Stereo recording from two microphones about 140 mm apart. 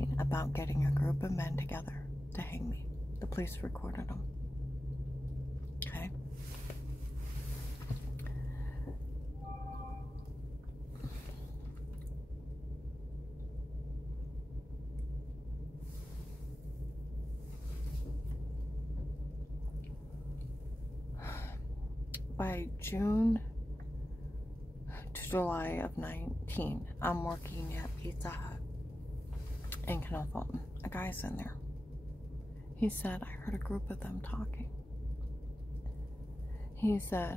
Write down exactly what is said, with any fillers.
about getting a group of men together to hang me. The police recorded them. Okay? By June to July of nineteen, I'm working at Pizza Hut in Canal Fulton. A guy's in there. He said, I heard a group of them talking. He said,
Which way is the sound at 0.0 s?
20° left (ahead or behind).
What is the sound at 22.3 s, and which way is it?
A woman's voice, 15° left (ahead or behind).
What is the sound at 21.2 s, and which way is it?
Gasp, 20° left (ahead or behind).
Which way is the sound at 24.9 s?
15° left (ahead or behind).